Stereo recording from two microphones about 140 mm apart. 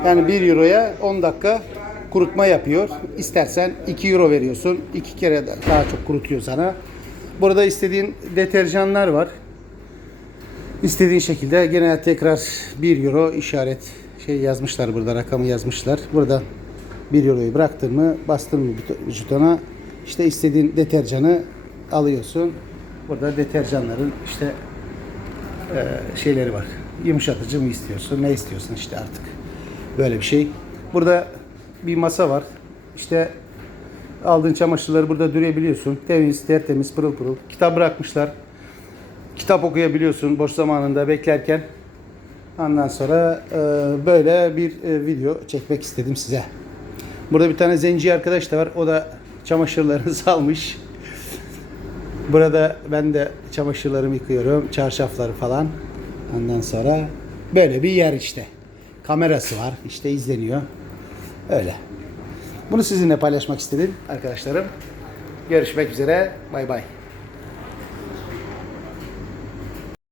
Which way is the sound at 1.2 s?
70° right (ahead or behind).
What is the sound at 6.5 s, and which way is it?
A man's voice, 30° right (ahead or behind).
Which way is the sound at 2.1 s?
90° right.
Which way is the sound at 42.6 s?
20° right (ahead or behind).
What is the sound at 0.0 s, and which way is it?
A man's voice, 80° right.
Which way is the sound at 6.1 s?
45° right (ahead or behind).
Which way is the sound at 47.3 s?
30° right (ahead or behind).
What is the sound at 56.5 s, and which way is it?
A man's voice, 45° right (ahead or behind).